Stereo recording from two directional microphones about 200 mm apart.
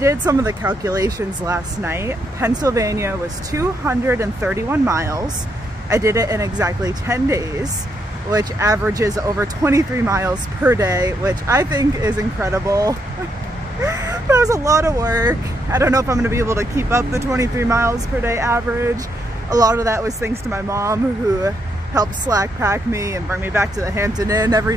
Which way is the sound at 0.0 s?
15° right (ahead or behind).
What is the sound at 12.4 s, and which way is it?
Speech, 15° right (ahead or behind).